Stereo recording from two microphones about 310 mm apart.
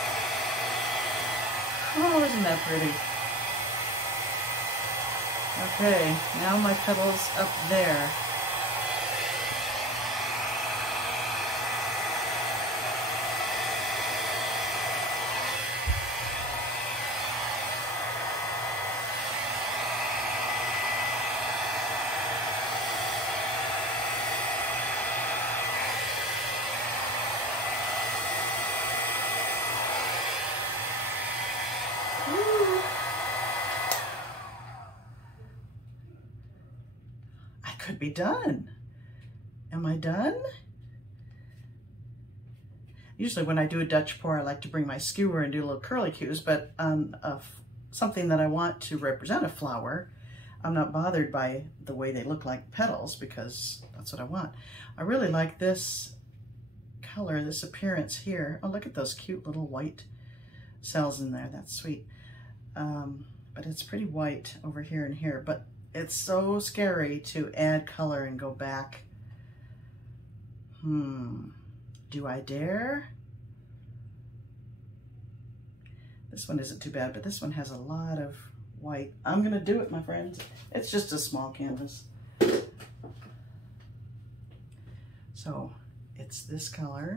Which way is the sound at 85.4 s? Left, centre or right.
Centre.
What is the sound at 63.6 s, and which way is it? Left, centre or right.
Speech, centre.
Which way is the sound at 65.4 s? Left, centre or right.
Centre.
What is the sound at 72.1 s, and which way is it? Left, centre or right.
Speech, centre.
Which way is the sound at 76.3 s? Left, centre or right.
Centre.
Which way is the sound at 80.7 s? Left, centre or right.
Centre.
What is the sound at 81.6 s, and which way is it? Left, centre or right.
Speech, left.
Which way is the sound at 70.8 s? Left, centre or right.
Centre.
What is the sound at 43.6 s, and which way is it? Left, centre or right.
Speech, centre.